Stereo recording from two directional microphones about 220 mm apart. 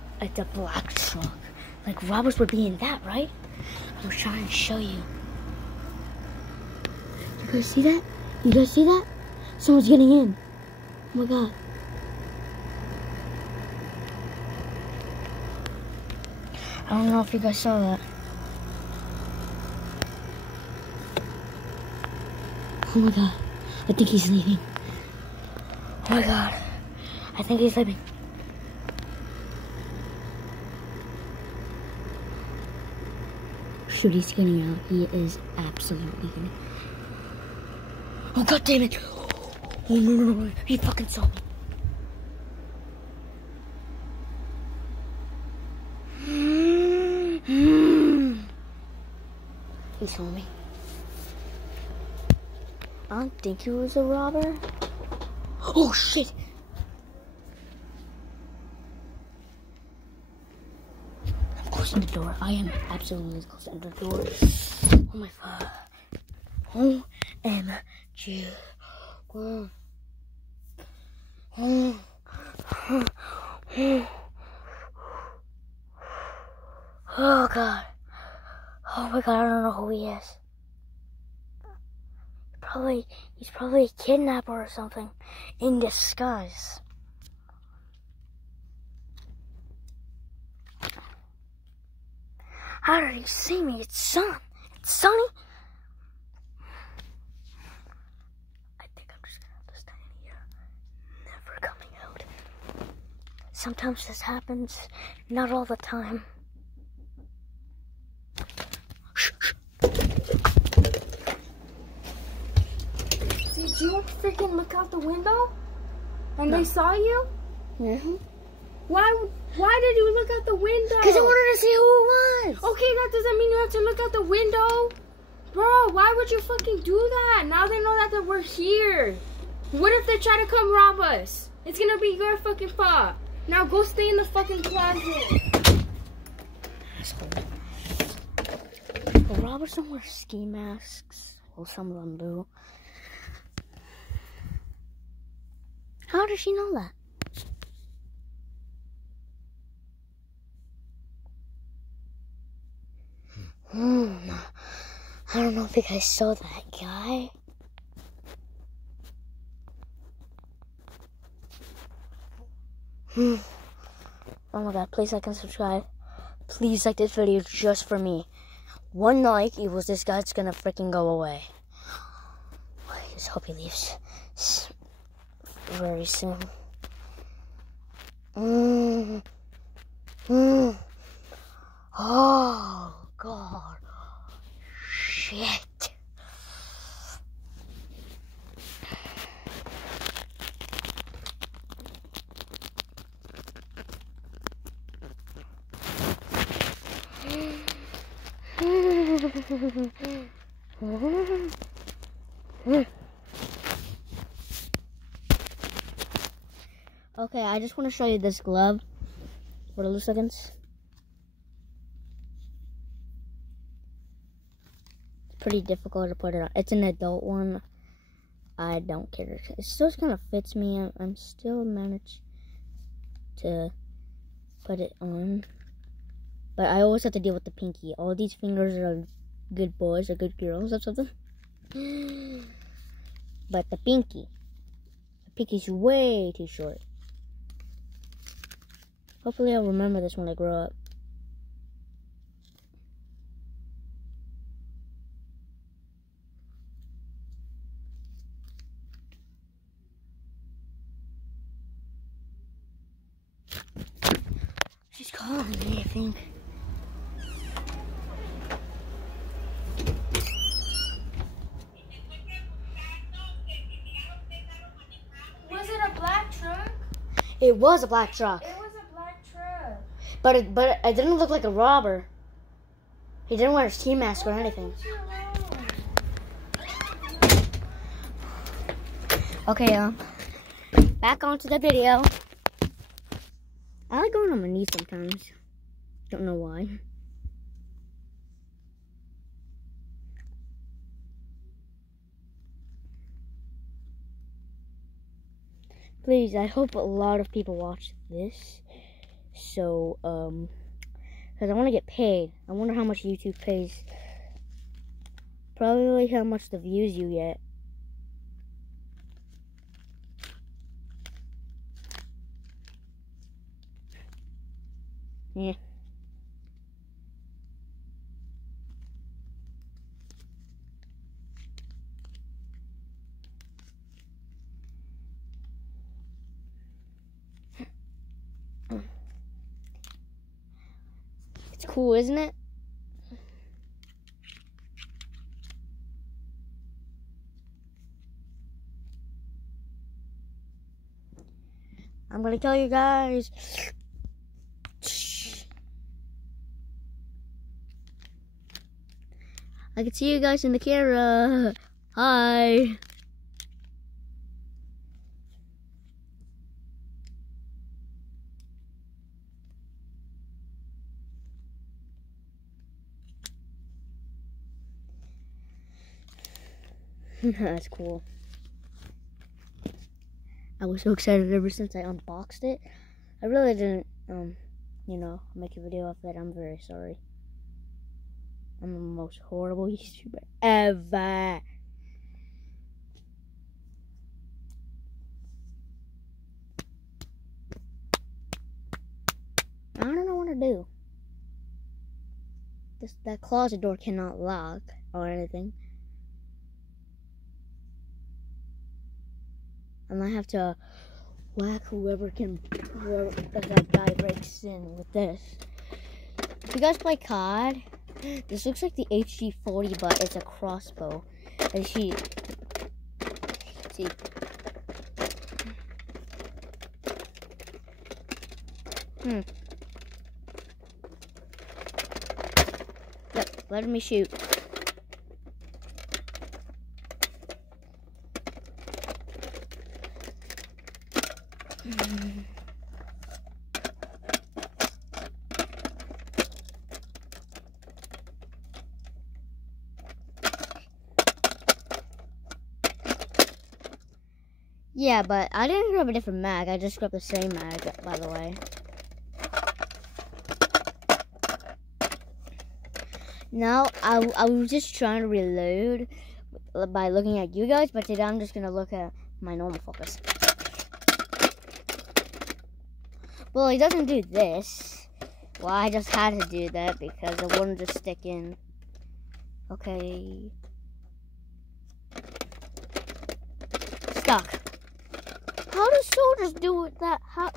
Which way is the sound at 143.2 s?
15° left (ahead or behind).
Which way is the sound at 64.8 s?
25° right (ahead or behind).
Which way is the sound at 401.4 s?
30° right (ahead or behind).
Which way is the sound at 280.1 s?
40° left (ahead or behind).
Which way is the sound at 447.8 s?
5° left (ahead or behind).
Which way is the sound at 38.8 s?
45° right (ahead or behind).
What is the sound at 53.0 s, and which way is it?
Speech, centre (ahead or behind).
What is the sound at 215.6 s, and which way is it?
A woman's voice, 15° right (ahead or behind).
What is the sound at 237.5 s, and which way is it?
Tearing, 20° right (ahead or behind).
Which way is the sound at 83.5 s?
Centre (ahead or behind).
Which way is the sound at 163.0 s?
15° right (ahead or behind).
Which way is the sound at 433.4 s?
Centre (ahead or behind).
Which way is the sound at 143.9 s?
5° left (ahead or behind).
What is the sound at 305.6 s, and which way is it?
Speech, 5° right (ahead or behind).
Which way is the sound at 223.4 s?
20° right (ahead or behind).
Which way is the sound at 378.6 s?
Centre (ahead or behind).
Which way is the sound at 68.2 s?
10° left (ahead or behind).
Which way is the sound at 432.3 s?
15° left (ahead or behind).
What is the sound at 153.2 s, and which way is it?
Gasp, 10° right (ahead or behind).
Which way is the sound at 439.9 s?
5° right (ahead or behind).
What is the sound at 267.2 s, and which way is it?
A child's voice, 20° right (ahead or behind).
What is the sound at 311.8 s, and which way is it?
Crunch, 10° left (ahead or behind).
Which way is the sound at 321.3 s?
5° left (ahead or behind).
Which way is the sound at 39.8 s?
15° right (ahead or behind).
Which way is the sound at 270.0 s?
15° right (ahead or behind).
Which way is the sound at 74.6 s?
5° right (ahead or behind).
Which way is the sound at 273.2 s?
15° right (ahead or behind).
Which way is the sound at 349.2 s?
Centre (ahead or behind).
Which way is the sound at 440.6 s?
Centre (ahead or behind).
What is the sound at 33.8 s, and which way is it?
Speech, 25° right (ahead or behind).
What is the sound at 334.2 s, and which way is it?
Scissors, 5° right (ahead or behind).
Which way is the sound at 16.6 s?
Centre (ahead or behind).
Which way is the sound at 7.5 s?
15° right (ahead or behind).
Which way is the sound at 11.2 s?
25° right (ahead or behind).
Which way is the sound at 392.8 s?
Centre (ahead or behind).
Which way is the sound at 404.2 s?
20° right (ahead or behind).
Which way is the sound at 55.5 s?
15° right (ahead or behind).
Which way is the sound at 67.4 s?
10° right (ahead or behind).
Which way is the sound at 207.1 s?
15° right (ahead or behind).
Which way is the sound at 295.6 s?
5° right (ahead or behind).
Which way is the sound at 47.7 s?
5° right (ahead or behind).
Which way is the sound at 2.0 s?
Centre (ahead or behind).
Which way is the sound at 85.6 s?
10° right (ahead or behind).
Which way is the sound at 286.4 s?
5° right (ahead or behind).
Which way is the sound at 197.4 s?
Centre (ahead or behind).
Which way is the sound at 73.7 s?
30° right (ahead or behind).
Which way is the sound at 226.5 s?
20° right (ahead or behind).